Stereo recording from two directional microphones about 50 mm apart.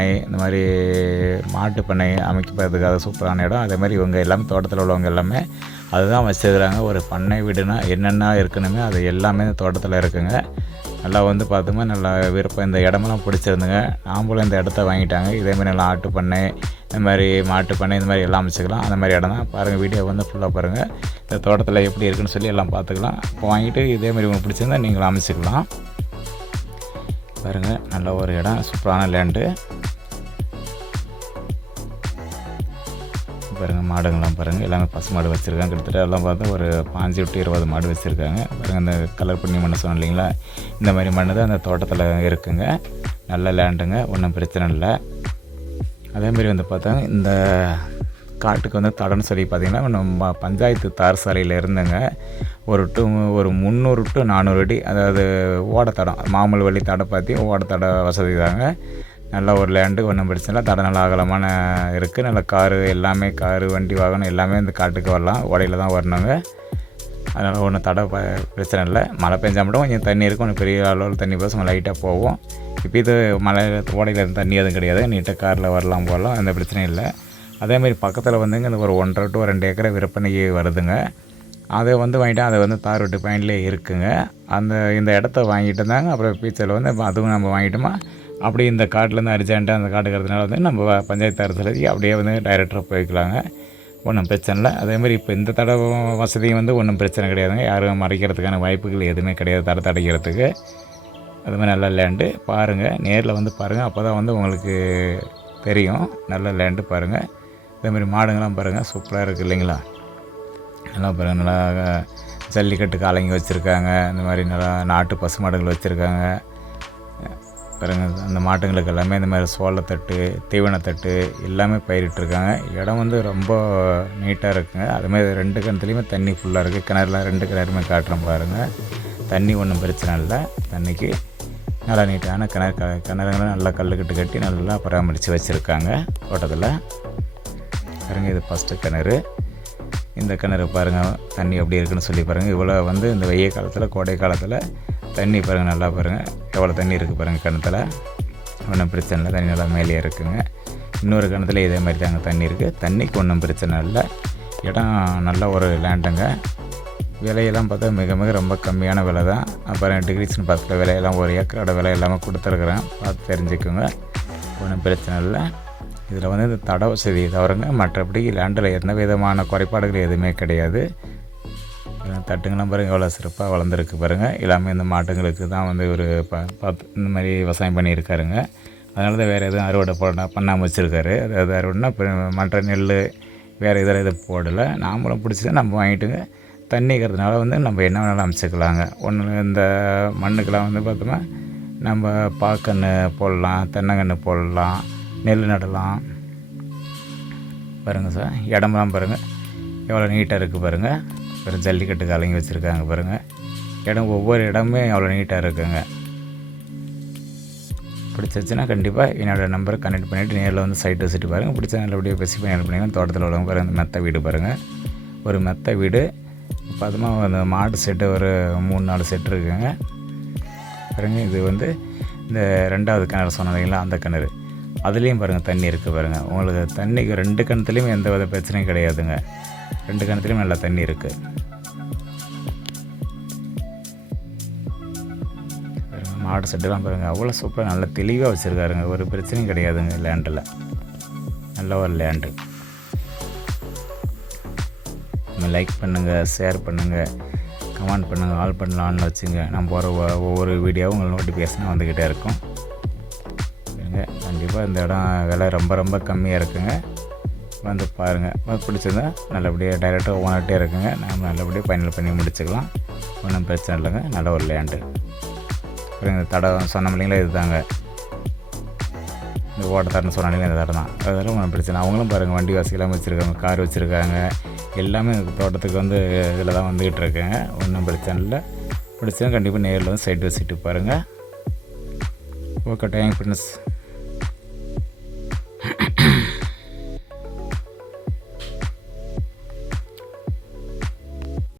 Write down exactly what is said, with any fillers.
இந்த மாதிரி மாட்டு பண்ணை அமைக்கிறதுக்காக சூப்பரான இடம். அதே மாதிரி இவங்க எல்லாமே தோட்டத்தில் உள்ளவங்க எல்லாமே அதுதான் வச்சுருக்குறாங்க. ஒரு பண்ணை வீடுனா என்னென்ன இருக்கணுமே அது எல்லாமே தோட்டத்தில் இருக்குங்க. நல்லா வந்து பார்த்தோம்னா நல்லா விருப்பம் இந்த இடமெல்லாம் பிடிச்சிருந்துங்க. நாம்பளும் இந்த இடத்த வாங்கிட்டாங்க. இதேமாதிரி நல்லா ஆட்டு பண்ணை இந்த மாதிரி மாட்டு பண்ணை இந்த மாதிரி எல்லாம் அமைச்சிக்கலாம். அந்த மாதிரி இடம் தான் பாருங்கள். வீடியோ வந்து ஃபுல்லாக பாருங்கள். இந்த தோட்டத்தில் எப்படி இருக்குன்னு சொல்லி எல்லாம் பார்த்துக்கலாம். இப்போ வாங்கிட்டு இதேமாதிரி உங்களுக்கு பிடிச்சிருந்தால் நீங்களும் அமைச்சிக்கலாம். பாருங்கள் நல்ல ஒரு இடம், சூப்பரான லேண்டு. பாருங்கள் மாடுங்கள்லாம் பாருங்கள் எல்லாமே பசு மாடு வச்சுருக்காங்க. கிட்டத்தட்ட எல்லாம் பார்த்தா ஒரு பாஞ்சு விட்டு இருபது மாடு வச்சுருக்காங்க. பாருங்கள் அந்த கலர் பண்ணி மண்ணை சொன்னோம் இல்லைங்களா, இந்த மாதிரி மண்ணு தான் அந்த தோட்டத்தில் இருக்குங்க. நல்ல லேண்டுங்க, ஒன்றும் பிரச்சனை இல்லை. அதேமாரி வந்து பார்த்தாங்க இந்த காட்டுக்கு வந்து தடம்னு சொல்லி பார்த்திங்கன்னா நம்ம பஞ்சாயத்து தார் சாலையில் இருந்துங்க ஒரு டூ ஒரு முந்நூறு டு நானூறு அடி, அதாவது ஓடத்தடம் மாமூல் வழி தடை பார்த்தி ஓடத்தட வசதி தாங்க. நல்ல ஒரு லேண்டு, ஒன்றும் பிரச்சனை இல்லை. தடை நல்லா அகலமான இருக்குது. நல்ல காரு எல்லாமே காரு வண்டி வாகனம் எல்லாமே இந்த காட்டுக்கு வரலாம். ஓடையில் தான் வரணுங்க. அதனால் ஒன்றும் தடை ப பிரச்சனை இல்லை. மழை பெஞ்சால் மட்டும் கொஞ்சம் தண்ணி இருக்கும், ஒன்று பெரிய அளவில் தண்ணி பசங்க லைட்டாக போவோம். இப்போ இது மழை ஓடையில் இருந்து தண்ணி எதுவும் கிடையாது. நீட்டாக காரில் வரலாம் போகலாம், எந்த பிரச்சனையும் இல்லை. அதேமாதிரி பக்கத்தில் வந்துங்க இந்த ஒரு ஒன்றரை டு ரெண்டு ஏக்கரை விற்பனைக்கு வருதுங்க. அதை வந்து வாங்கிட்டு அதை வந்து தார் வெட்டு பாயிண்ட்லேயே இருக்குங்க. அந்த இந்த இடத்த வாங்கிட்டு இருந்தாங்க. அப்புறம் ஃபியூச்சரில் வந்து அதுவும் நம்ம வாங்கிட்டோமா அப்படி இந்த காட்டிலேருந்து அர்ஜென்ட்டாக அந்த காட்டுக்கிறதுனால வந்து நம்ம பஞ்சாயத்து அரசுலேருந்து அப்படியே வந்து டைரெக்டராக போய்க்கலாங்க, ஒன்றும் பிரச்சனை இல்லை. அதேமாதிரி இப்போ இந்த தடை வசதியும் வந்து ஒன்றும் பிரச்சனை கிடையாதுங்க. யாரும் மறைக்கிறதுக்கான வாய்ப்புகள் எதுவுமே கிடையாது தடை தடைக்கிறதுக்கு. அது மாதிரி நல்ல லேண்டு பாருங்கள், நேரில் வந்து பாருங்கள், அப்போ தான் வந்து உங்களுக்கு தெரியும். நல்ல லேண்டு பாருங்கள். இதேமாதிரி மாடுங்கள்லாம் பாருங்கள், சூப்பராக இருக்குது இல்லைங்களா. நல்லா பாருங்கள், நல்லா ஜல்லிக்கட்டு காளைங்க வச்சுருக்காங்க. இந்த மாதிரி நல்லா நாட்டு பசு மாடுகள் வச்சுருக்காங்க பாருங்கள். அந்த மாட்டுங்களுக்கு எல்லாமே இந்த மாதிரி சோளத்தட்டு தீவனத்தட்டு எல்லாமே பயிரிட்டுருக்காங்க. இடம் வந்து ரொம்ப நீட்டாக இருக்குங்க. அதுமாதிரி ரெண்டு கிணத்துலேயுமே தண்ணி ஃபுல்லாக இருக்குது. கிணறுல ரெண்டு கிணறுமே காட்டுறோம் பாருங்கள். தண்ணி ஒன்றும் பிரச்சனை இல்லை. தண்ணிக்கு நல்லா நீட்டான கிணறு க கிணறுங்களும் நல்லா கல்லுக்கட்டு கட்டி நல்லா பராமரித்து வச்சுருக்காங்க தோட்டத்தில் பாருங்கள். இது ஃபஸ்ட்டு கிணறு. இந்த கிணறு பாருங்கள் தண்ணி எப்படி இருக்குன்னு சொல்லி பாருங்கள். இவ்வளோ வந்து இந்த வெய்ய காலத்தில் கோடை காலத்தில் தண்ணி பாருங்கள், நல்லா பாருங்கள் எவ்வளோ தண்ணி இருக்குது பாருங்கள் கிணத்துல. ஒன்றும் பிரச்சனை இல்லை, தண்ணி நல்லா மேலேயே இருக்குங்க. இன்னொரு கிணத்துல இதே மாதிரி தாங்க தண்ணி இருக்குது. தண்ணிக்கு ஒன்றும் பிரச்சனை இல்லை. இடம் நல்ல ஒரு லேண்டுங்க. விலையெல்லாம் பார்த்தா மிக மிக ரொம்ப கம்மியான விலை தான். அப்புறம் டிகிரிஸ்னு பார்த்துல விலையெல்லாம் ஒரு ஏக்கரோட விலை எல்லாமே கொடுத்துருக்குறேன், பார்த்து தெரிஞ்சுக்கோங்க, ஒன்றும் பிரச்சனை இல்லை. இதில் வந்து இந்த தடை வசதி தவிரங்க மற்றபடி லேண்டில் எந்த விதமான குறைபாடுகள் எதுவுமே கிடையாது. தட்டுங்கள்லாம் பாருங்கள் எவ்வளோ சிறப்பாக வளர்ந்துருக்கு பாருங்கள். எல்லாமே இந்த மாட்டுங்களுக்கு தான் வந்து ஒரு ப பார்த்து இந்த மாதிரி விவசாயம் பண்ணியிருக்காருங்க. அதனால தான் வேறு எதுவும் அறுவடை போட பண்ணாமல் வச்சுருக்காரு. அதாவது அறுவடைனா இப்போ மற்ற நெல் வேறு இதில் எதுவும் போடலை. நாமளும் பிடிச்சி நம்ம வாங்கிட்டுங்க. தண்ணிக்கிறதுனால வந்து நம்ம என்ன வேணாலும் அமைச்சிக்கலாங்க. ஒன்று இந்த மண்ணுக்கெல்லாம் வந்து பார்த்தோம்னா நம்ம பாக்கன்று போடலாம், தென்னங்கன்று போடலாம், நெல் நடலாம் பாருங்கள் சார். இடமெல்லாம் பாருங்கள் எவ்வளோ நீட்டாக இருக்குது பாருங்கள். அப்புறம் ஜல்லிக்கட்டு காலைங்க வச்சுருக்காங்க பாருங்கள். இடம் ஒவ்வொரு இடமே அவ்வளோ நீட்டாக இருக்குங்க. பிடிச்சிருச்சுன்னா கண்டிப்பாக என்னோடய நம்பரை கனெக்ட் பண்ணிவிட்டு நேரில் வந்து சைட் விசிட்டு பாருங்கள். பிடிச்ச நல்லபடியாக பேசி பண்ணி பண்ணிங்கன்னா தோட்டத்தில் உள்ளவங்க பாருங்கள். மெத்த வீடு பாருங்கள், ஒரு மெத்த வீடு பார்த்தோமா. அந்த மாடு செட்டு ஒரு மூணு நாலு செட்டு இருக்குங்க பாருங்கள். இது வந்து இந்த ரெண்டாவது கிணறு சொன்னீங்களா, அந்த கிணறு அதுலேயும் பாருங்கள் தண்ணி இருக்குது பாருங்கள். உங்களுக்கு தண்ணிக்கு ரெண்டு கிணத்துலேயும் எந்த வித பிரச்சனையும் கிடையாதுங்க. ரெண்டு கிணத்துலேயும் நல்லா தண்ணி இருக்குது. மாடு செட்டுலாம் பாருங்கள் அவ்வளோ சூப்பராக நல்லா தெளிவாக வச்சுருக்காருங்க. ஒரு பிரச்சனையும் கிடையாதுங்க லேண்டில். நல்ல ஒரு லேண்டு. லைக் பண்ணுங்கள், ஷேர் பண்ணுங்கள், கமெண்ட் பண்ணுங்கள், ஆல் பண்ணலான்னு வச்சுங்க. நான் போகிற ஒவ்வொரு வீடியோவும் உங்களுக்கு நோட்டிஃபிகேஷனாக வந்துக்கிட்டே இருக்கும். கண்டிப்பாக இந்த இடம் விலை ரொம்ப ரொம்ப கம்மியாக இருக்குங்க. வந்து பாருங்கள், பிடிச்சிருந்தா நல்லபடியாக டைரெக்டாக ஓனர்கிட்டே இருக்குங்க. நாம் நல்லபடியாக ஃபைனல் பண்ணி முடிச்சுக்கலாம், ஒன்றும் பிரச்சனை இல்லைங்க. நல்ல ஒரு லேண்டு. இந்த தடம் சொன்ன இல்லைங்களா, இது தாங்க இந்த ஓட்டத்தாருன்னு சொன்னாலே இந்த தடம் தான். அதெல்லாம் ஒன்றும் பிரச்சனை. அவங்களும் பாருங்கள் வண்டி வசதியெல்லாம் வச்சுருக்காங்க, கார் வச்சுருக்காங்க. எல்லாமே தோட்டத்துக்கு வந்து இதில் தான் வந்துக்கிட்டு இருக்கேங்க. ஒன்றும் பிரச்சனை இல்லை. பிடிச்சா கண்டிப்பாக நேரில் வந்து சைட் வச்சுட்டு பாருங்கள். Okay, thank friends.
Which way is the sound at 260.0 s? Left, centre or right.
Centre.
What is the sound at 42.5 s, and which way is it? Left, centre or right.
Speech, right.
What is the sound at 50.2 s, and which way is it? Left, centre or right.
Speech, right.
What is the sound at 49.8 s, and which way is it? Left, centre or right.
Speech, centre.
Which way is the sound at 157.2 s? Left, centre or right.
Right.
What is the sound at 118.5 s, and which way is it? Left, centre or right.
Speech, right.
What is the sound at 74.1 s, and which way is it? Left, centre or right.
Speech, right.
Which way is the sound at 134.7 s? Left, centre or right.
Right.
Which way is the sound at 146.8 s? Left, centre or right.
Centre.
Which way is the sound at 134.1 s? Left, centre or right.
Centre.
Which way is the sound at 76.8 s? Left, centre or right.
Right.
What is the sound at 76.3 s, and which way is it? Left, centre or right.
Speech, right.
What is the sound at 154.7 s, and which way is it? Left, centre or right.
Speech, right.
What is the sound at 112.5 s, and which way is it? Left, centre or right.
Speech, right.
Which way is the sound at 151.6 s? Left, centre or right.
Right.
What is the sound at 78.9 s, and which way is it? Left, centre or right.
Speech, centre.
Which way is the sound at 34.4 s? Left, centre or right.
Right.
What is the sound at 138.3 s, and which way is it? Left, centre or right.
Speech, right.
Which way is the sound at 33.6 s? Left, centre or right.
Right.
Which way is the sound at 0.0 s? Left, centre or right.
Centre.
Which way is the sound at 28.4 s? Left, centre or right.
Right.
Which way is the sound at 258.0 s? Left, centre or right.
Right.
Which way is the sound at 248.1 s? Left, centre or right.
Centre.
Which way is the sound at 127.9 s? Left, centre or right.
Right.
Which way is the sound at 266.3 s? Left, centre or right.
Right.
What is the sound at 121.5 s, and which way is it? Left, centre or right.
Speech, right.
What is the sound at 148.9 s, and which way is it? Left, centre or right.
Speech, right.